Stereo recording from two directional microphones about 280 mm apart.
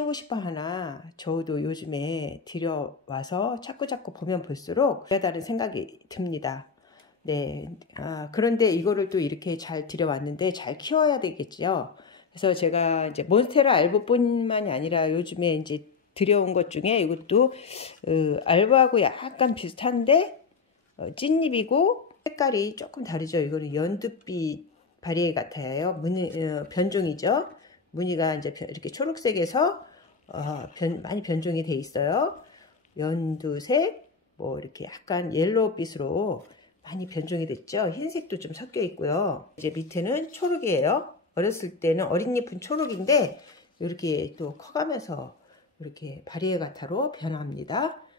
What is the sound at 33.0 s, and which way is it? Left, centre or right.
Speech, centre.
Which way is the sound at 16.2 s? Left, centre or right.
Left.